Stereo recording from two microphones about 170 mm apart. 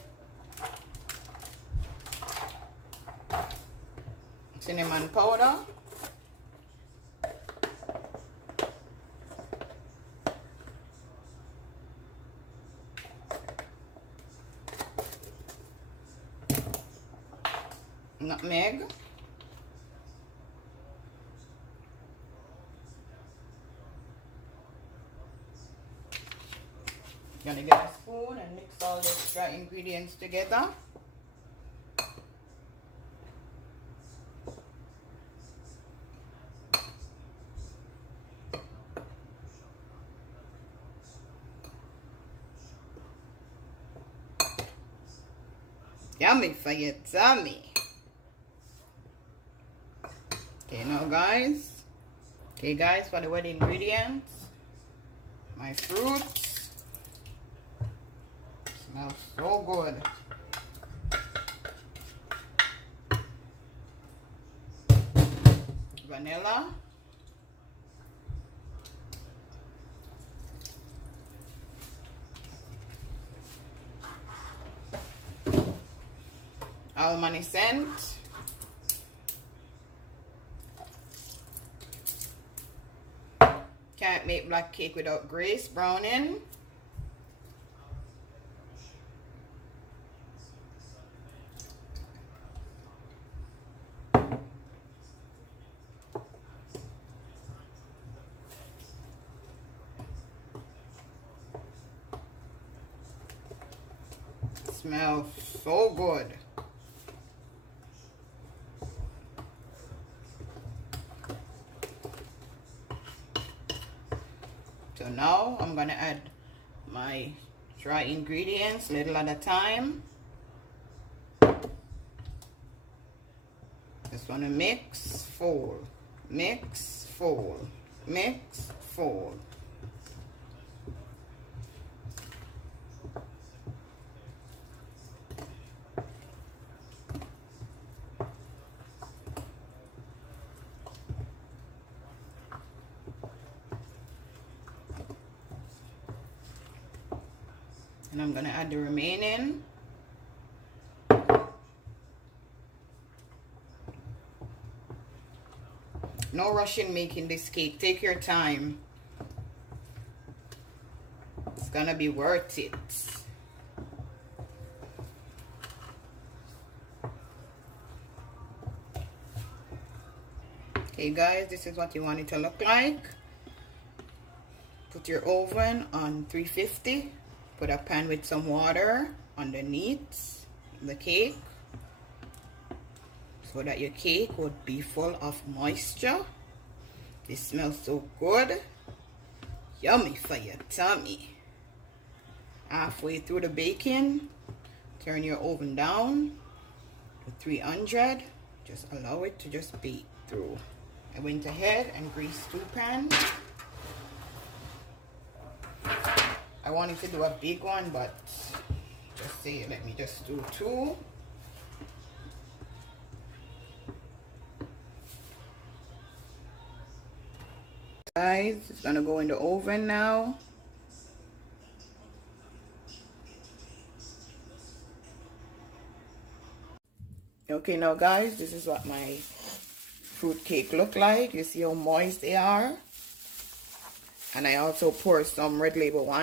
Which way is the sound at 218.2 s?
Centre (ahead or behind).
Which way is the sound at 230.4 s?
60° right (ahead or behind).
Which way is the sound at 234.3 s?
55° right (ahead or behind).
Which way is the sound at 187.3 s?
65° right (ahead or behind).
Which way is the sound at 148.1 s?
50° right (ahead or behind).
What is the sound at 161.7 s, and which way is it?
A woman's voice, 55° right (ahead or behind).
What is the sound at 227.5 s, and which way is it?
Speech, 20° right (ahead or behind).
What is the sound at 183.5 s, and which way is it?
Speech, 65° right (ahead or behind).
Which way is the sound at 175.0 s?
60° right (ahead or behind).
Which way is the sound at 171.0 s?
60° right (ahead or behind).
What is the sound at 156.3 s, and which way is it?
A woman's voice, 55° right (ahead or behind).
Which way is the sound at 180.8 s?
60° right (ahead or behind).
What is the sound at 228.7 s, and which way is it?
Speech, 45° right (ahead or behind).